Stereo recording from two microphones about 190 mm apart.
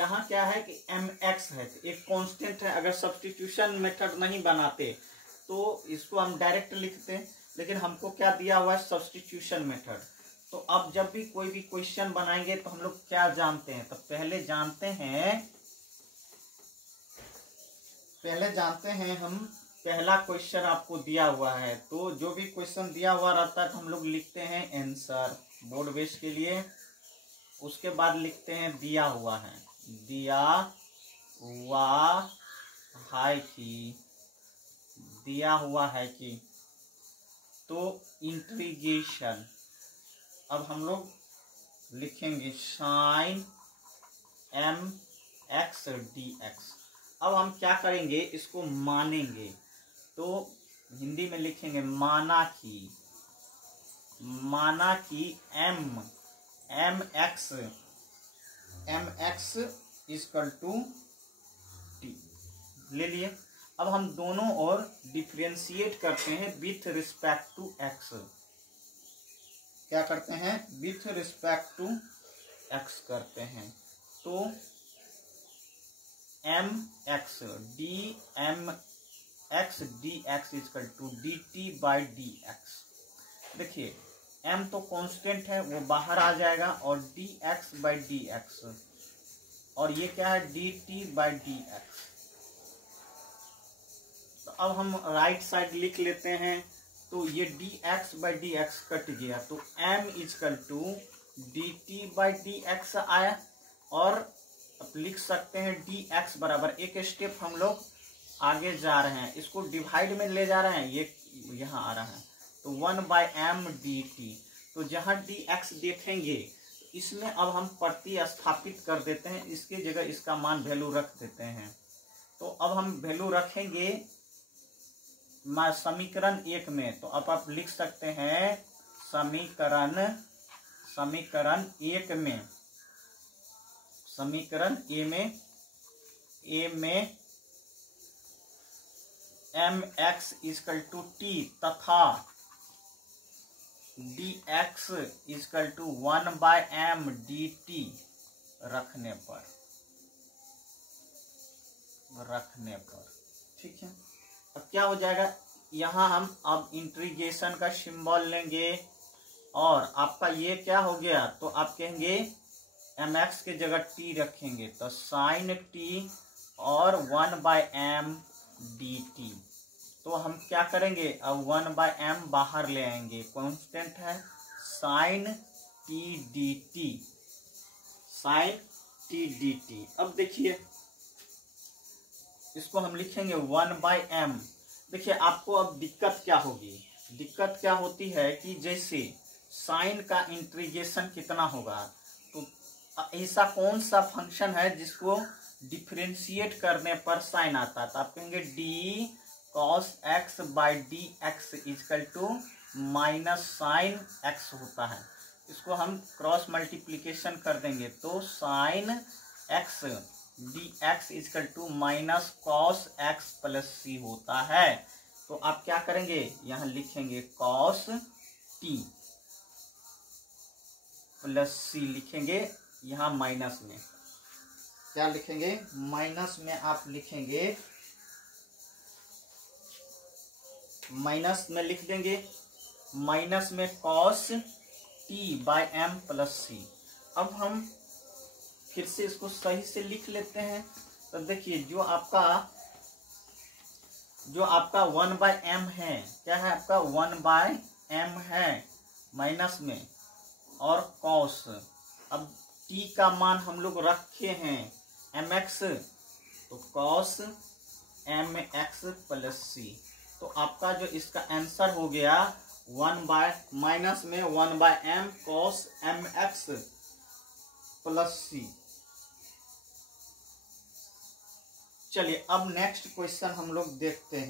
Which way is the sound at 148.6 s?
10° right (ahead or behind).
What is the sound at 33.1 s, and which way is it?
Speech, 20° right (ahead or behind).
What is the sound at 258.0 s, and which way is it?
Speech, 20° right (ahead or behind).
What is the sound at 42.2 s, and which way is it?
Speech, 20° right (ahead or behind).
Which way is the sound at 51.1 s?
15° right (ahead or behind).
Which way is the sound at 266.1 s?
20° right (ahead or behind).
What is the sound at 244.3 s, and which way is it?
Speech, 20° right (ahead or behind).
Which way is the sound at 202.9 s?
10° right (ahead or behind).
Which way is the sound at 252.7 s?
15° right (ahead or behind).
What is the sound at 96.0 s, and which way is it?
Speech, 50° right (ahead or behind).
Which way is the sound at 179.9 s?
50° right (ahead or behind).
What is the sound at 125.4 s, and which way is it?
Speech, 15° right (ahead or behind).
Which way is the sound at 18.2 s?
20° right (ahead or behind).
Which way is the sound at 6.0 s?
25° right (ahead or behind).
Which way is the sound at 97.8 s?
15° right (ahead or behind).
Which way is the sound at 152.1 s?
5° right (ahead or behind).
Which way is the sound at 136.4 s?
15° right (ahead or behind).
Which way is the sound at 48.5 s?
50° right (ahead or behind).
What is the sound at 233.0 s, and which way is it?
Speech, 10° right (ahead or behind).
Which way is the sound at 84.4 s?
20° right (ahead or behind).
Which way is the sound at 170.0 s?
10° right (ahead or behind).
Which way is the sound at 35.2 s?
20° right (ahead or behind).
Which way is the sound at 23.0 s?
20° right (ahead or behind).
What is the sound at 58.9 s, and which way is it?
Speech, 20° right (ahead or behind).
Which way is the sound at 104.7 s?
15° right (ahead or behind).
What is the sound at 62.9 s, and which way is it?
Speech, 15° right (ahead or behind).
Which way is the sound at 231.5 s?
45° right (ahead or behind).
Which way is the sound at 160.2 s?
15° right (ahead or behind).